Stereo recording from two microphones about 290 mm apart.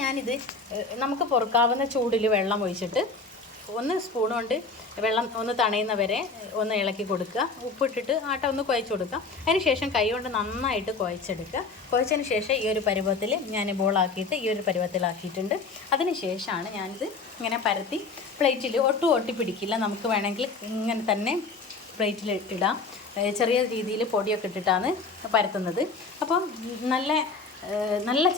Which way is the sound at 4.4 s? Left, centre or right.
Centre.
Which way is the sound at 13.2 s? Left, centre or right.
Centre.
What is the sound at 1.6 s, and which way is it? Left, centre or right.
Speech, centre.